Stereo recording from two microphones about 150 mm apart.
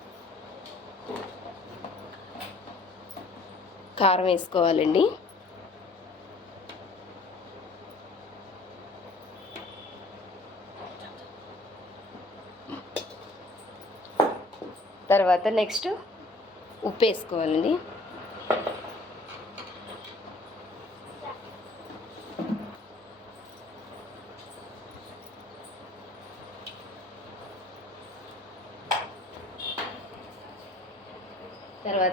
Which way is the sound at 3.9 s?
35° left (ahead or behind).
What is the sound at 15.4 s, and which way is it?
A woman's voice, centre (ahead or behind).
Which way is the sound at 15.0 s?
15° left (ahead or behind).